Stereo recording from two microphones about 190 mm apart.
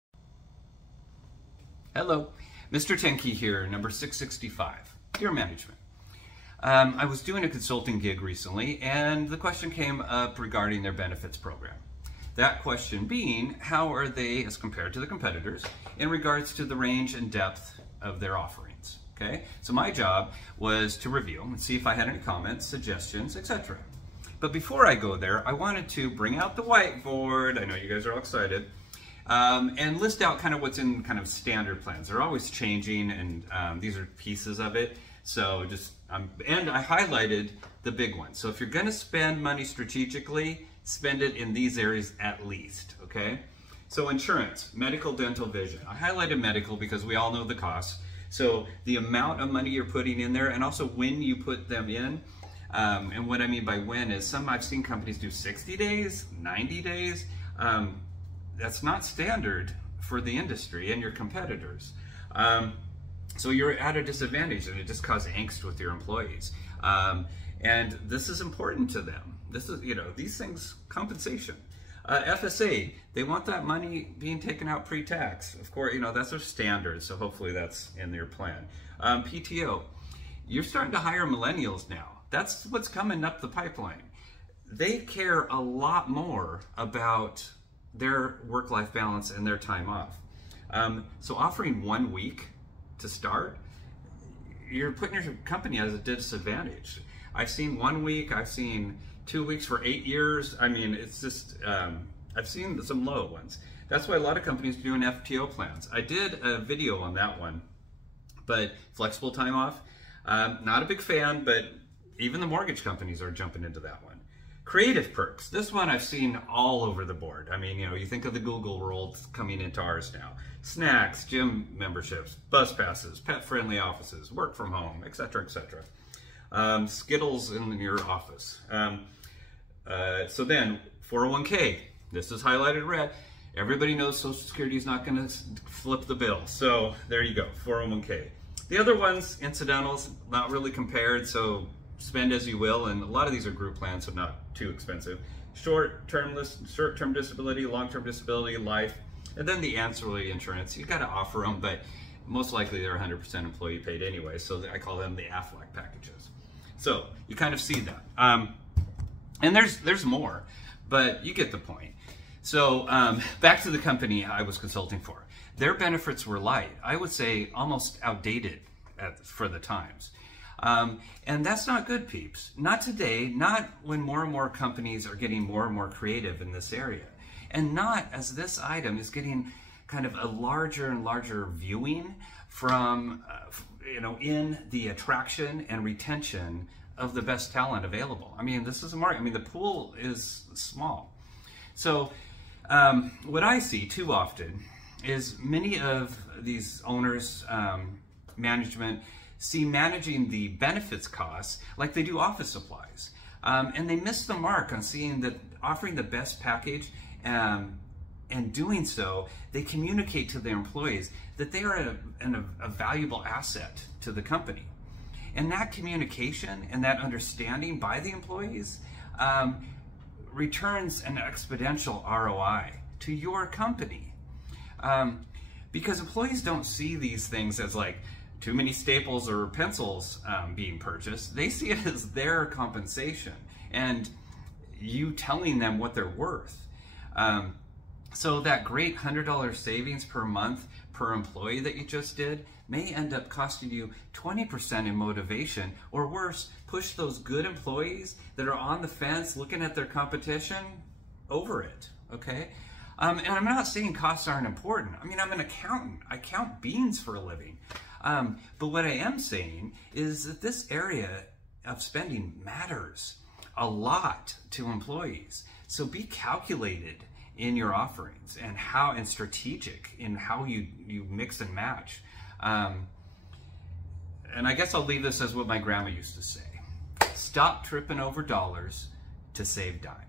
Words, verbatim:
Hello, Mister Tenke here, number six sixty-five. Dear management, um, I was doing a consulting gig recently and the question came up regarding their benefits program. That question being, how are they as compared to the competitors in regards to the range and depth of their offerings? Okay, so my job was to review and see if I had any comments, suggestions, et cetera. But before I go there, I wanted to bring out the whiteboard. I know you guys are all excited. Um, and list out kind of what's in kind of standard plans. They're always changing, and um, these are pieces of it. So just, um, and I highlighted the big ones. So if you're gonna spend money strategically, spend it in these areas at least, okay? So insurance, medical, dental, vision. I highlighted medical because we all know the costs. So the amount of money you're putting in there and also when you put them in. Um, and what I mean by when is some I've seen companies do sixty days, ninety days. Um, That's not standard for the industry and your competitors. Um, so you're at a disadvantage and it just causes angst with your employees. Um, and this is important to them. This is, you know, these things, compensation. Uh, F S A, they want that money being taken out pre-tax. Of course, you know, that's their standard, so hopefully that's in their plan. Um, P T O, you're starting to hire millennials now. That's what's coming up the pipeline. They care a lot more about their work-life balance and their time off. Um, so offering one week to start, you're putting your company at a disadvantage. I've seen one week, I've seen two weeks for eight years. I mean, it's just, um, I've seen some low ones. That's why a lot of companies are doing F T O plans. I did a video on that one, but flexible time off, um, not a big fan, but even the mortgage companies are jumping into that one. Creative perks. This one I've seen all over the board. I mean, you know, you think of the Google world coming into ours now. Snacks, gym memberships, bus passes, pet-friendly offices, work from home, et cetera, et cetera. Um, Skittles in your office. Um, uh, so then, four oh one K. This is highlighted red. Everybody knows Social Security is not going to flip the bill. So there you go, four oh one K. The other ones, incidentals, not really compared, so spend as you will, and a lot of these are group plans, so not too expensive. Short-term short-term disability, long-term disability, life, and then the ancillary insurance. You got to offer them, but most likely they're one hundred percent employee paid anyway, so I call them the Aflac packages. So you kind of see that, um, and there's there's more, but you get the point. So um, back to the company I was consulting for. Their benefits were light. I would say almost outdated at, for the times. Um, and that's not good, peeps. Not today, not when more and more companies are getting more and more creative in this area. And not as this item is getting kind of a larger and larger viewing from, uh, you know, in the attraction and retention of the best talent available. I mean, this is a market. I mean, the pool is small. So um, what I see too often is many of these owners, um, management, see managing the benefits costs like they do office supplies. Um, and they miss the mark on seeing that offering the best package, um, and doing so, they communicate to their employees that they are a, an, a valuable asset to the company. And that communication and that understanding by the employees um, returns an exponential R O I to your company. Um, because employees don't see these things as like, too many staples or pencils um, being purchased. They see it as their compensation and you telling them what they're worth. Um, so that great one hundred dollar savings per month per employee that you just did may end up costing you twenty percent in motivation, or worse, push those good employees that are on the fence looking at their competition over it, okay? Um, and I'm not saying costs aren't important. I mean, I'm an accountant. I count beans for a living. Um, but what I am saying is that this area of spending matters a lot to employees. So be calculated in your offerings and how and strategic in how you, you mix and match. Um, and I guess I'll leave this as what my grandma used to say. Stop tripping over dollars to save dimes.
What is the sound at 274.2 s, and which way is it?
Speech, 10° left (ahead or behind).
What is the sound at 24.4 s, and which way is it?
Speech, 5° left (ahead or behind).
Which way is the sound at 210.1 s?
10° left (ahead or behind).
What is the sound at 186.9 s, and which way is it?
Speech, 5° left (ahead or behind).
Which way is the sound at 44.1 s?
Centre (ahead or behind).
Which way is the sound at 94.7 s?
5° left (ahead or behind).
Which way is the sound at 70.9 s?
5° left (ahead or behind).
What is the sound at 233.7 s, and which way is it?
Speech, 5° left (ahead or behind).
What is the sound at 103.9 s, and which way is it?
A man's voice, 20° left (ahead or behind).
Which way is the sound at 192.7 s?
10° left (ahead or behind).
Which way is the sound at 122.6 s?
20° left (ahead or behind).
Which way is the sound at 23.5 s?
20° left (ahead or behind).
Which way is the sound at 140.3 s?
5° right (ahead or behind).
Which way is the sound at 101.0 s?
5° left (ahead or behind).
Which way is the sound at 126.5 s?
15° left (ahead or behind).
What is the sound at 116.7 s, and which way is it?
Speech, 5° left (ahead or behind).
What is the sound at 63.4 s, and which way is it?
A man's voice, 5° left (ahead or behind).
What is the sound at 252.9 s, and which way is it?
Speech, 5° left (ahead or behind).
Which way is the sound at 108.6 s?
Centre (ahead or behind).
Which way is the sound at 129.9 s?
5° left (ahead or behind).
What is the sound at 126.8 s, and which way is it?
Speech, centre (ahead or behind).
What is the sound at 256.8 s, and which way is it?
Speech, 10° left (ahead or behind).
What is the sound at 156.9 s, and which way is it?
Speech, centre (ahead or behind).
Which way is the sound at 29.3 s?
Centre (ahead or behind).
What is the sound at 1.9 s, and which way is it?
Speech, 5° left (ahead or behind).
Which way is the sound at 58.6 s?
5° left (ahead or behind).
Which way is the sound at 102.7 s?
Centre (ahead or behind).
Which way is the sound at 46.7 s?
Centre (ahead or behind).